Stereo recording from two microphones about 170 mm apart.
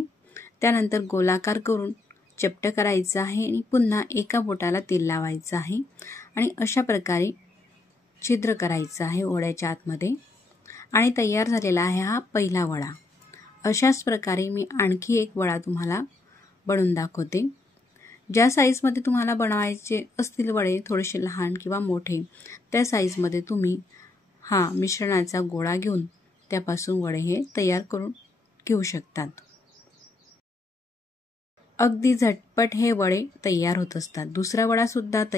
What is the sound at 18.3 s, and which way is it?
A woman's voice, 15° left (ahead or behind).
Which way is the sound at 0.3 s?
15° left (ahead or behind).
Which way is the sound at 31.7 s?
15° left (ahead or behind).